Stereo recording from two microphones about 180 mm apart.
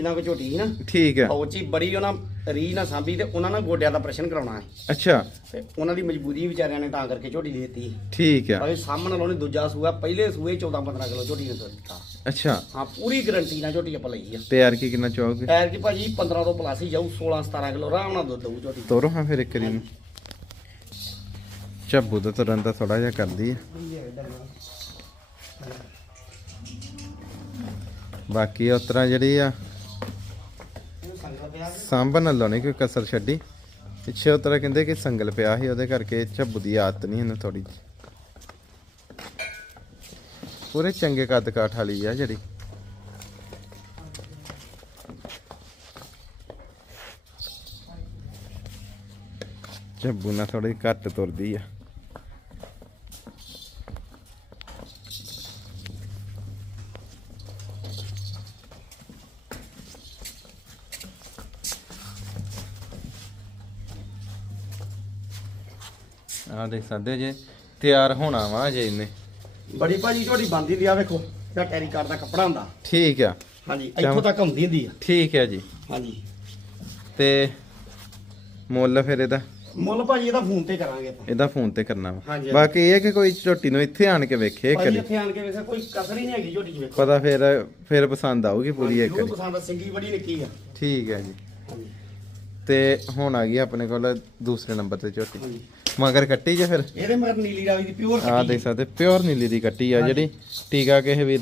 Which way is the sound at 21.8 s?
5° left (ahead or behind).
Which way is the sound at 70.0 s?
15° right (ahead or behind).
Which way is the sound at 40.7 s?
15° left (ahead or behind).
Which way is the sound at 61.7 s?
60° left (ahead or behind).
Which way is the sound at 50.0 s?
10° left (ahead or behind).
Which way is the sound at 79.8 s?
10° right (ahead or behind).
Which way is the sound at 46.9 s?
15° left (ahead or behind).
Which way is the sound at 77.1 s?
10° left (ahead or behind).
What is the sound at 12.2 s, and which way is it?
A man's voice, 10° left (ahead or behind).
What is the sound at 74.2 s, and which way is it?
Speech, 30° right (ahead or behind).